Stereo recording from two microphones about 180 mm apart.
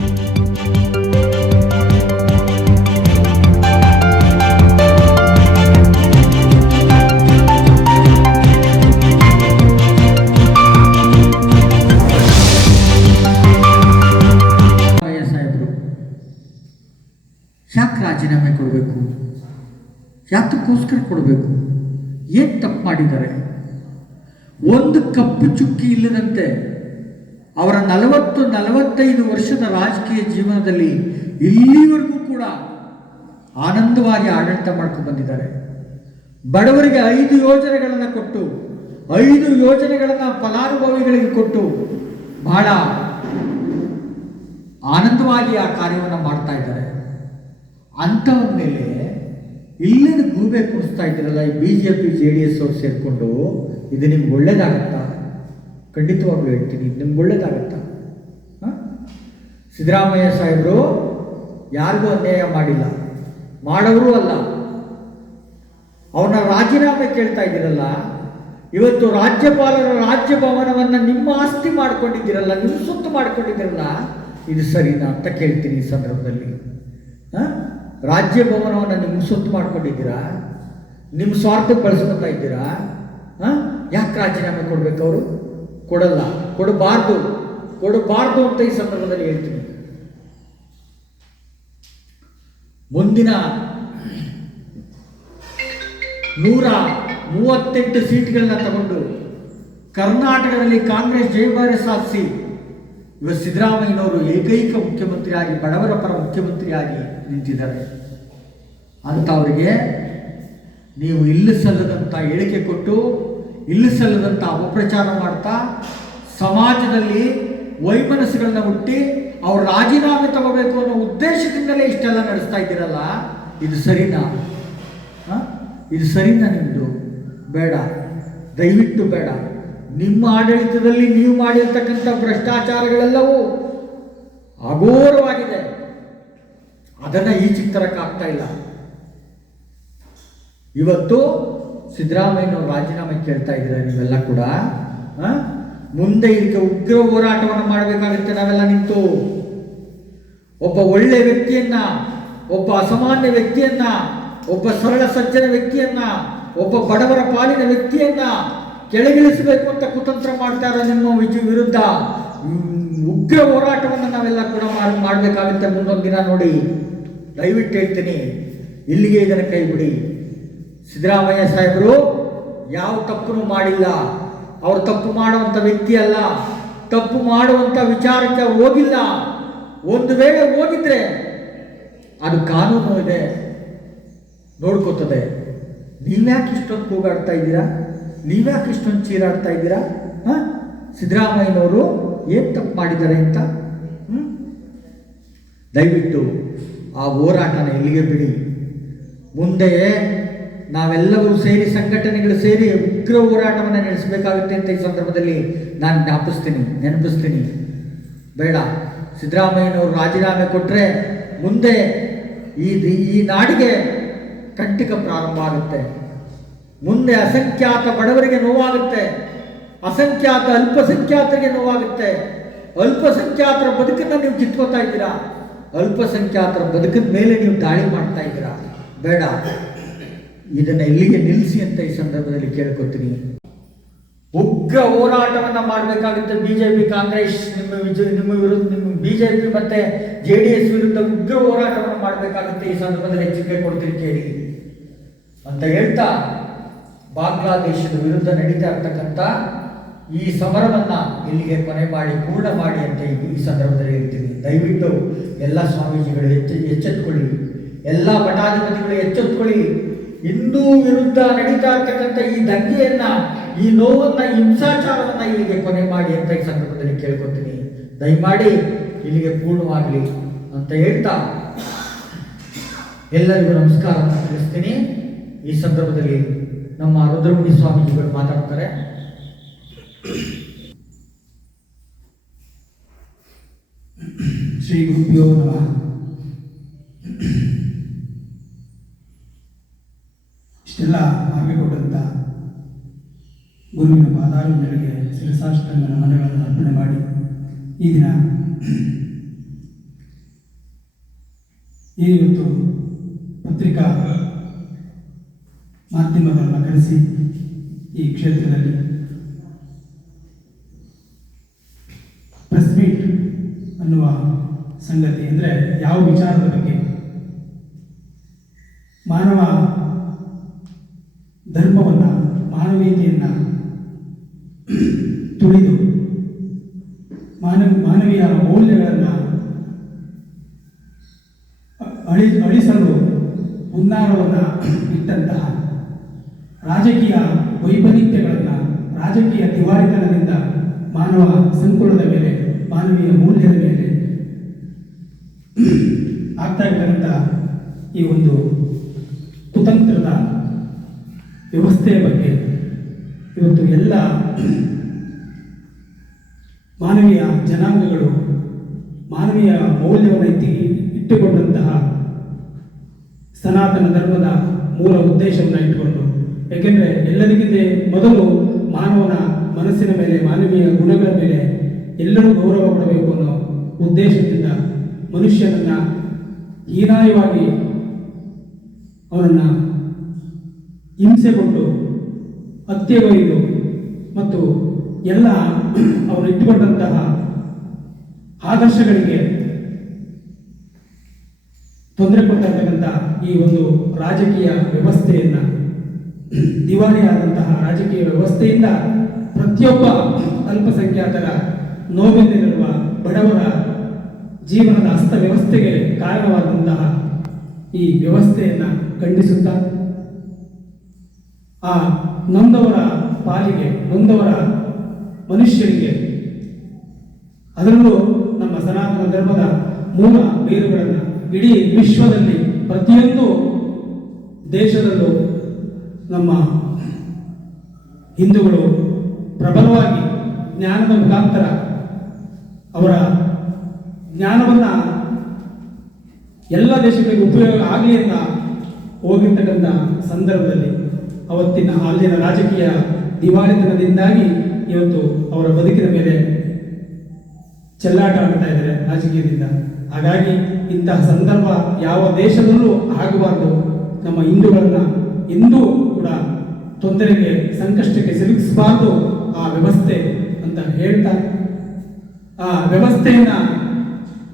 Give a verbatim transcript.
ಯಾಕೆ ರಾಜೀನಾಮೆ ಕೊಡಬೇಕು? ಯಾತಕ್ಕೋಸ್ಕರ ಕೊಡಬೇಕು? ಏನು ತಪ್ಪು ಮಾಡಿದ್ದಾರೆ? ಒಂದು ಕಪ್ಪು ಚುಕ್ಕಿ ಇಲ್ಲದಂತೆ ಅವರ ನಲವತ್ತು ನಲವತ್ತೈದು ವರ್ಷದ ರಾಜಕೀಯ ಜೀವನದಲ್ಲಿ ಇಲ್ಲಿವರೆಗೂ ಕೂಡ ಆನಂದವಾಗಿ ಆಡಳಿತ ಮಾಡ್ಕೊಂಡು ಬಂದಿದ್ದಾರೆ. ಬಡವರಿಗೆ ಐದು ಯೋಜನೆಗಳನ್ನು ಕೊಟ್ಟು ಐದು ಯೋಜನೆಗಳನ್ನು ಫಲಾನುಭವಿಗಳಿಗೆ ಕೊಟ್ಟು ಬಹಳ ಆನಂದವಾಗಿ ಆ ಕಾರ್ಯವನ್ನು ಮಾಡ್ತಾ ಇದ್ದಾರೆ. ಅಂಥವ್ರ ಮೇಲೆ ಇಲ್ಲದ ಗೂಬೆ ಕುಣಿಸ್ತಾ ಇದ್ದೀರಲ್ಲ ಈ B J P J D S ಅವ್ರು ಸೇರಿಕೊಂಡು, ಇದು ನಿಮ್ಗೆ ಒಳ್ಳೇದಾಗತ್ತಾ? ಖಂಡಿತವಾಗ್ಲೂ ಹೇಳ್ತೀನಿ, ಇದು ನಿಮ್ಗೆ ಒಳ್ಳೇದಾಗತ್ತಾ? ಹಾಂ, ಸಿದ್ದರಾಮಯ್ಯ ಸಾಹೇಬರು ಯಾರಿಗೂ ಅನ್ಯಾಯ ಮಾಡಿಲ್ಲ, ಮಾಡೋರು ಅಲ್ಲ. ಅವ್ರನ್ನ ರಾಜೀನಾಮೆ ಕೇಳ್ತಾ ಇದ್ದೀರಲ್ಲ, ಇವತ್ತು ರಾಜ್ಯಪಾಲರ ರಾಜ್ಯಭವನವನ್ನು ನಿಮ್ಮ ಆಸ್ತಿ ಮಾಡ್ಕೊಂಡಿದ್ದೀರಲ್ಲ, ನಿಮ್ಮ ಸುತ್ತು ಮಾಡ್ಕೊಂಡಿದ್ದೀರಲ್ಲ, ಇದು ಸರಿನಾ ಅಂತ ಕೇಳ್ತೀನಿ ಈ ಸಂದರ್ಭದಲ್ಲಿ. ಹಾಂ, ರಾಜ್ಯಭವನವನ್ನು ನಿಮ್ಮ ಸುತ್ತು ಮಾಡ್ಕೊಂಡಿದ್ದೀರಾ, ನಿಮ್ಮ ಸ್ವಾರ್ಥಕ್ಕೆ ಬಳಸ್ಕೊತಾ ಇದ್ದೀರಾ. ಹಾಂ, ಯಾಕೆ ರಾಜೀನಾಮೆ ಕೊಡಬೇಕು? ಅವರು ಕೊಡಲ್ಲ, ಕೊಡಬಾರ್ದು ಕೊಡಬಾರ್ದು ಅಂತ ಈ ಸಂದರ್ಭದಲ್ಲಿ ಹೇಳ್ತೀನಿ. ಮುಂದಿನ ನೂರ ಮೂವತ್ತೆಂಟು ಸೀಟ್ಗಳನ್ನ ತಗೊಂಡು ಕರ್ನಾಟಕದಲ್ಲಿ ಕಾಂಗ್ರೆಸ್ ಜಯಭಾರ ಸಾಧಿಸಿ ಇವತ್ತು ಸಿದ್ದರಾಮಯ್ಯನವರು ಏಕೈಕ ಮುಖ್ಯಮಂತ್ರಿಯಾಗಿ ಬಡವರ ಪರ ಮುಖ್ಯಮಂತ್ರಿಯಾಗಿ ನಿಂತಿದ್ದಾರೆ. ಅಂಥವರಿಗೆ ನೀವು ಇಲ್ಲಿ ಸಲ್ಲದಂಥ ಹೇಳಿಕೆ ಕೊಟ್ಟು ಇಲ್ಲಿ ಸಲ್ಲದಂಥ ಅಪಪ್ರಚಾರ ಮಾಡ್ತಾ ಸಮಾಜದಲ್ಲಿ ವೈಮನಸ್ಸುಗಳನ್ನ ಹುಟ್ಟಿ ಅವ್ರು ರಾಜೀನಾಮೆ ತಗೋಬೇಕು ಅನ್ನೋ ಉದ್ದೇಶದಿಂದಲೇ ಇಷ್ಟೆಲ್ಲ ನಡೆಸ್ತಾ ಇದ್ದೀರಲ್ಲ, ಇದು ಸರಿನಾ? ಇದು ಸರಿನಾ? ನಿಮ್ಮದು ಬೇಡ, ದಯವಿಟ್ಟು ಬೇಡ. ನಿಮ್ಮ ಆಡಳಿತದಲ್ಲಿ ನೀವು ಮಾಡಿರ್ತಕ್ಕಂಥ ಭ್ರಷ್ಟಾಚಾರಗಳೆಲ್ಲವೂ ಅಘೋರವಾಗಿದೆ, ಅದನ್ನು ಈಚೆಗೆ ತರಕ್ಕಾಗ್ತಾ ಇಲ್ಲ. ಇವತ್ತು ಸಿದ್ದರಾಮಯ್ಯನವರು ರಾಜೀನಾಮೆ ಕೇಳ್ತಾ ಇದ್ದೀರಾ ನೀವೆಲ್ಲ ಕೂಡ. ಮುಂದೆ ಇದಕ್ಕೆ ಉಗ್ರ ಹೋರಾಟವನ್ನು ಮಾಡಬೇಕಾಗುತ್ತೆ ನಾವೆಲ್ಲ ನಿಂತು. ಒಬ್ಬ ಒಳ್ಳೆ ವ್ಯಕ್ತಿಯನ್ನ, ಒಬ್ಬ ಅಸಾಮಾನ್ಯ ವ್ಯಕ್ತಿಯನ್ನ, ಒಬ್ಬ ಸರಳ ಸಜ್ಜನ ವ್ಯಕ್ತಿಯನ್ನ, ಒಬ್ಬ ಬಡವರ ಪಾಲಿನ ವ್ಯಕ್ತಿಯನ್ನ ಕೆಳಗಿಳಿಸಬೇಕು ಅಂತ ಕುತಂತ್ರ ಮಾಡ್ತಾ ಇರೋ ನಿಮ್ಮ ವಿಜಯ ವಿರುದ್ಧ ಉಗ್ರ ಹೋರಾಟವನ್ನು ನಾವೆಲ್ಲ ಕೂಡ ಮಾಡಬೇಕಾಗುತ್ತೆ ಮುಂದೊಂದು ದಿನ. ನೋಡಿ, ದಯವಿಟ್ಟು ಹೇಳ್ತೀನಿ, ಇಲ್ಲಿಗೆ ಇದನ್ನು ಕೈ ಬಿಡಿ. ಸಿದ್ದರಾಮಯ್ಯ ಸಾಹೇಬರು ಯಾವ ತಪ್ಪನ್ನು ಮಾಡಿಲ್ಲ, ಅವರು ತಪ್ಪು ಮಾಡುವಂಥ ವ್ಯಕ್ತಿ ಅಲ್ಲ, ತಪ್ಪು ಮಾಡುವಂಥ ವಿಚಾರಕ್ಕೆ ಅವ್ರು ಹೋಗಿಲ್ಲ. ಒಂದು ವೇಳೆ ಹೋಗಿದ್ರೆ ಅದು ಕಾನೂನು ಇದೆ, ನೋಡ್ಕೋತದೆ. ನೀವ್ಯಾಕೆ ಇಷ್ಟೊಂದು ಕೂಗಾಡ್ತಾ ಇದ್ದೀರಾ? ನೀವ್ಯಾಕೆ ಇಷ್ಟೊಂದು ಚೀರಾಡ್ತಾ ಇದ್ದೀರಾ? ಹಾಂ, ಸಿದ್ದರಾಮಯ್ಯನವರು ಏನು ತಪ್ಪು ಮಾಡಿದ್ದಾರೆ ಅಂತ? ಹ್ಞೂ, ದಯವಿಟ್ಟು ಆ ಹೋರಾಟನ ಎಲ್ಲಿಗೆ ಬಿಡಿ. ಮುಂದೆ ನಾವೆಲ್ಲರೂ ಸೇರಿ, ಸಂಘಟನೆಗಳು ಸೇರಿ ಉಗ್ರ ಹೋರಾಟವನ್ನು ನಡೆಸಬೇಕಾಗುತ್ತೆ ಅಂತ ಈ ಸಂದರ್ಭದಲ್ಲಿ ನಾನು ಜ್ಞಾಪಿಸ್ತೀನಿ, ನೆನಪಿಸ್ತೀನಿ. ಬೇಡ, ಸಿದ್ದರಾಮಯ್ಯನವರು ರಾಜೀನಾಮೆ ಕೊಟ್ಟರೆ ಮುಂದೆ ಈ ಈ ನಾಡಿಗೆ ಕಂಟಕ ಪ್ರಾರಂಭ ಆಗುತ್ತೆ. ಮುಂದೆ ಅಸಂಖ್ಯಾತ ಬಡವರಿಗೆ ನೋವಾಗುತ್ತೆ, ಅಸಂಖ್ಯಾತ ಅಲ್ಪಸಂಖ್ಯಾತರಿಗೆ ನೋವಾಗುತ್ತೆ. ಅಲ್ಪಸಂಖ್ಯಾತರ ಬದುಕನ್ನು ನೀವು ಕಿತ್ಕೋತಾ ಇದ್ದೀರಾ, ಅಲ್ಪಸಂಖ್ಯಾತರ ಬದುಕಿನ ಮೇಲೆ ನೀವು ದಾಳಿ ಮಾಡ್ತಾ ಇದ್ದೀರಾ. ಬೇಡ, ಇದನ್ನು ಎಲ್ಲಿಗೆ ನಿಲ್ಲಿಸಿ ಅಂತ ಈ ಸಂದರ್ಭದಲ್ಲಿ ಕೇಳ್ಕೊತೀನಿ. ಉಗ್ರ ಹೋರಾಟವನ್ನು ಮಾಡಬೇಕಾಗುತ್ತೆ. ಬಿಜೆಪಿ ಕಾಂಗ್ರೆಸ್ ನಿಮ್ಮ ನಿಮ್ಮ ವಿರುದ್ಧ ನಿಮ್ಮ ಬಿಜೆಪಿ ಮತ್ತೆ ಜೆ ಡಿ ಎಸ್ ವಿರುದ್ಧ ಉಗ್ರ ಹೋರಾಟವನ್ನು ಮಾಡಬೇಕಾಗುತ್ತೆ. ಈ ಸಂದರ್ಭದಲ್ಲಿ ಎಚ್ಚರಿಕೆ ಕೊಡ್ತೀನಿ ಕೇಳಿ ಅಂತ ಹೇಳ್ತಾ, ಬಾಂಗ್ಲಾದೇಶದ ವಿರುದ್ಧ ನಡೀತಾ ಇರ್ತಕ್ಕಂಥ ಈ ಸಮರವನ್ನು ಇಲ್ಲಿಗೆ ಕೊನೆ ಮಾಡಿ ಪೂರ್ಣ ಮಾಡಿ ಅಂತ ಈ ಸಂದರ್ಭದಲ್ಲಿ ಹೇಳ್ತೀನಿ. ದಯವಿಟ್ಟು ಎಲ್ಲ ಸ್ವಾಮೀಜಿಗಳು ಎಚ್ಚ ಎಚ್ಚೆತ್ತುಕೊಳ್ಳಿ, ಎಲ್ಲ ಮಠಾಧಿಪತಿಗಳು ಎಚ್ಚೆತ್ತುಕೊಳ್ಳಿ. ಹಿಂದೂ ವಿರುದ್ಧ ನಡೀತಾ ಇರ್ತಕ್ಕಂಥ ಈ ದಂಗೆಯನ್ನ, ಈ ನೋವನ್ನ, ಹಿಂಸಾಚಾರವನ್ನ ಇಲ್ಲಿಗೆ ಕೊನೆ ಮಾಡಿ ಅಂತ ಈ ಸಂದರ್ಭದಲ್ಲಿ ಕೇಳ್ಕೊತೀನಿ. ದಯಮಾಡಿ ಇಲ್ಲಿಗೆ ಪೂರ್ಣವಾಗಲಿ ಅಂತ ಹೇಳ್ತಾ ಎಲ್ಲರಿಗೂ ನಮಸ್ಕಾರವನ್ನು ತಿಳಿಸ್ತೀನಿ. ಈ ಸಂದರ್ಭದಲ್ಲಿ ನಮ್ಮ ರುದ್ರಮುನಿ ಸ್ವಾಮೀಜಿಗಳು ಮಾತಾಡ್ತಾರೆ. ಶ್ರೀ ಗುರುಭ್ಯೋ ನಮಃ. ಇಷ್ಟೆಲ್ಲ ಮಾರ್ಗ ಕೊಟ್ಟಂತ ಗುರುವಿನ ಪಾದಾರವಿಂದರಿಗೆ ಶಿರಸಾಷ್ಟಾಂಗ ನಮನಗಳನ್ನು ಅರ್ಪಣೆ ಮಾಡಿ, ಈ ದಿನ ಏನಿವತ್ತು ಪತ್ರಿಕಾ ಮಾಧ್ಯಮಗಳನ್ನು ಕರೆಸಿ ಈ ಕ್ಷೇತ್ರದಲ್ಲಿ ಪ್ರೆಸ್ ಮೀಟ್ ಅನ್ನುವ ಸಂಗತಿ ಅಂದರೆ ಯಾವ ವಿಚಾರದ ಬಗ್ಗೆ, ಮಾನವ ಧರ್ಮವನ್ನು, ಮಾನವೀಯತೆಯನ್ನು ತುಳಿದು ಮಾನವ ಮಾನವೀಯ ಮೌಲ್ಯಗಳನ್ನು ಅಳಿ ಅಳಿಸಲು ಹುನ್ನಾರವನ್ನು ಇಟ್ಟಂತಹ ರಾಜಕೀಯ ವೈಪರೀತ್ಯಗಳನ್ನು, ರಾಜಕೀಯ ದಿವಾಳಿತನದಿಂದ ಮಾನವ ಸಂಕುಲದ ಮೇಲೆ, ಮಾನವೀಯ ಮೌಲ್ಯದ ಮೇಲೆ ಆಗ್ತಾ ಇರ್ತಕ್ಕಂಥ ಈ ಒಂದು ಕುತಂತ್ರದ ವ್ಯವಸ್ಥೆಯ ಬಗ್ಗೆ ಇವತ್ತು ಎಲ್ಲ ಮಾನವೀಯ ಜನಾಂಗಗಳು ಮಾನವೀಯ ಮೌಲ್ಯವನ್ನು ಎತ್ತಿ ಇಟ್ಟುಕೊಂಡಂತಹ ಸನಾತನ ಧರ್ಮದ ಮೂಲ ಉದ್ದೇಶವನ್ನು ಇಟ್ಟುಕೊಂಡು, ಏಕೆಂದರೆ ಎಲ್ಲರಿಗಿಂತ ಮೊದಲು ಮಾನವನ ಮನಸ್ಸಿನ ಮೇಲೆ, ಮಾನವೀಯ ಗುಣಗಳ ಮೇಲೆ ಎಲ್ಲರೂ ಗೌರವ ಕೊಡಬೇಕು ಅನ್ನೋ ಉದ್ದೇಶದಿಂದ ಮನುಷ್ಯನನ್ನು ಹೀನಾಯವಾಗಿ ಅವನನ್ನು ಹಿಂಸೆ ಕೊಟ್ಟು ಹತ್ಯೆಗೈದು ಮತ್ತು ಎಲ್ಲ ಅವರು ಇಟ್ಟುಕೊಂಡಂತಹ ಆದರ್ಶಗಳಿಗೆ ತೊಂದರೆ ಕೊಡ್ತಾ ಈ ಒಂದು ರಾಜಕೀಯ ವ್ಯವಸ್ಥೆಯನ್ನು, ದಿವಾಳಿಯಾದಂತಹ ರಾಜಕೀಯ ವ್ಯವಸ್ಥೆಯಿಂದ ಪ್ರತಿಯೊಬ್ಬ ಅಲ್ಪಸಂಖ್ಯಾತರ, ನೋವಿನಲ್ಲಿರುವ ಬಡವರ ಜೀವನದ ಅಸ್ತವ್ಯವಸ್ಥೆಗೆ ಕಾರಣವಾದಂತಹ ಈ ವ್ಯವಸ್ಥೆಯನ್ನು ಖಂಡಿಸುತ್ತಾ, ಆ ನೊಂದವರ ಪಾಲಿಗೆ, ನೊಂದವರ ಮನುಷ್ಯರಿಗೆ, ಅದರಲ್ಲೂ ನಮ್ಮ ಸನಾತನ ಧರ್ಮದ ಮೂಲ ಬೇರುಗಳನ್ನು ಇಡೀ ವಿಶ್ವದಲ್ಲಿ ಪ್ರತಿಯೊಂದು ದೇಶದಲ್ಲೂ ನಮ್ಮ ಹಿಂದೂಗಳು ಪ್ರಬಲವಾಗಿ ಜ್ಞಾನದ ಮುಖಾಂತರ ಅವರ ಜ್ಞಾನವನ್ನು ಎಲ್ಲ ದೇಶಗಳಿಗೆ ಉಪಯೋಗ ಆಗಲಿ ಅಂತ ಹೋಗಿರ್ತಕ್ಕಂಥ ಸಂದರ್ಭದಲ್ಲಿ ಅವತ್ತಿನ ಅಲ್ಲಿನ ರಾಜಕೀಯ ದಿವಾಳಿತನದಿಂದಾಗಿ ಇವತ್ತು ಅವರ ಬದುಕಿನ ಮೇಲೆ ಚೆಲ್ಲಾಟ ಆಡ್ತಾ ಇದ್ದಾರೆ ರಾಜಕೀಯದಿಂದ. ಹಾಗಾಗಿ ಇಂತಹ ಸಂದರ್ಭ ಯಾವ ದೇಶದಲ್ಲೂ ಆಗಬಾರ್ದು. ನಮ್ಮ ಹಿಂದೂಗಳನ್ನು ಎಂದೂ ಕೂಡ ತೊಂದರೆಗೆ, ಸಂಕಷ್ಟಕ್ಕೆ ಸಿಲುಕಿಸಬಾರ್ದು ಆ ವ್ಯವಸ್ಥೆ ಅಂತ ಹೇಳ್ತಾ, ಆ ವ್ಯವಸ್ಥೆಯನ್ನು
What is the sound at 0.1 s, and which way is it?
Music, centre (ahead or behind).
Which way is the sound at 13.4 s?
Centre (ahead or behind).